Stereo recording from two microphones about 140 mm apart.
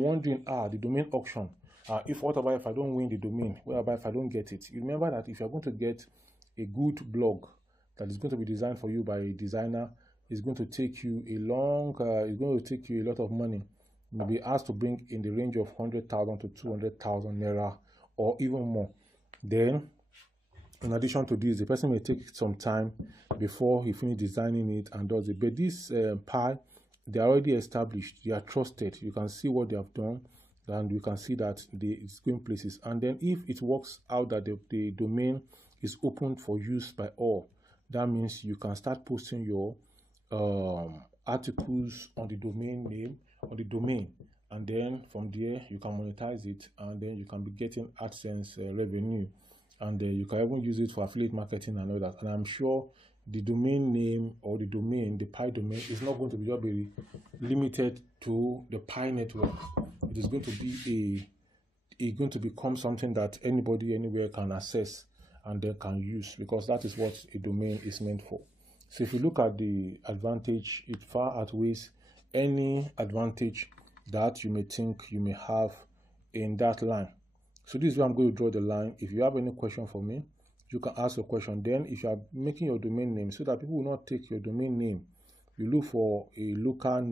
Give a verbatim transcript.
Wondering, ah, the domain auction. Uh, if what about if I don't win the domain? What about if I don't get it? You remember that if you're going to get a good blog that is going to be designed for you by a designer, it's going to take you a long, uh, it's going to take you a lot of money. You'll be asked to bring in the range of one hundred thousand to two hundred thousand naira or even more. Then, in addition to this, the person may take some time before he finishes designing it and does it. But this uh, Pi, they are already established, they are trusted. You can see what they have done, and you can see that they, it's going places. And then if it works out that the, the domain is open for use by all, that means you can start posting your um, articles on the domain name, on the domain, and then from there you can monetize it, and then you can be getting AdSense uh, revenue, and uh, you can even use it for affiliate marketing and all that. And I'm sure the domain name or the domain, the Pi domain, is not going to be just be limited to the Pi network. It is going to be a, it's going to become something that anybody anywhere can access and then can use, because that is what a domain is meant for. So if you look at the advantage, it far outweighs any advantage that you may think you may have in that line. So this is where I'm going to draw the line. If you have any question for me, you can ask a question. Then if you are making your domain name, so that people will not take your domain name, you look for a local name.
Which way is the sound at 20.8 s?
25° right (ahead or behind).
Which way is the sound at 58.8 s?
40° right (ahead or behind).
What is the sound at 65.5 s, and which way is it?
Speech, 25° right (ahead or behind).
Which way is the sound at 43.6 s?
40° right (ahead or behind).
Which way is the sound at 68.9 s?
30° right (ahead or behind).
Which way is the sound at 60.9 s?
30° right (ahead or behind).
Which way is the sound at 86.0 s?
10° right (ahead or behind).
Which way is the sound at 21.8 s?
25° right (ahead or behind).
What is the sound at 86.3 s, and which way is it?
Speech, 25° right (ahead or behind).